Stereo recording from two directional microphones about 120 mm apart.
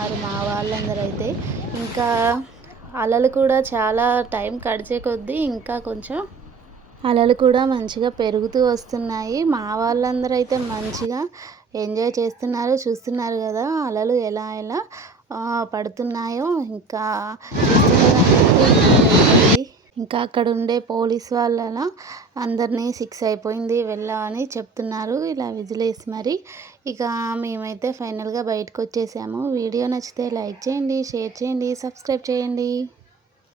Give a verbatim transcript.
మా వాళ్ళందరూ అయితే ఇంకా అలలు కూడా చాలా టైం గడిచే కొద్దీ ఇంకా కొంచెం అలలు కూడా మంచిగా పెరుగుతూ వస్తున్నాయి. మా వాళ్ళందరూ అయితే మంచిగా ఎంజాయ్ చేస్తున్నారు. చూస్తున్నారు కదా అలలు ఎలా ఎలా పడుతున్నాయో. ఇంకా ఇంకా అక్కడ ఉండే పోలీస్ వాళ్ళ అందరినీ సిక్స్ అయిపోయింది వెళ్ళమని చెప్తున్నారు ఇలా విజిలేసి మరి. ఇక మేమైతే ఫైనల్గా బయటకు వచ్చేసాము. వీడియో నచ్చితే లైక్ చేయండి, షేర్ చేయండి, సబ్స్క్రైబ్ చేయండి.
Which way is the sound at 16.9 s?
30° right (ahead or behind).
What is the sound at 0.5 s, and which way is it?
A woman's voice, 20° right (ahead or behind).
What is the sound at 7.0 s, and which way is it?
A woman's voice, 50° right (ahead or behind).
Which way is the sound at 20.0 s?
45° right (ahead or behind).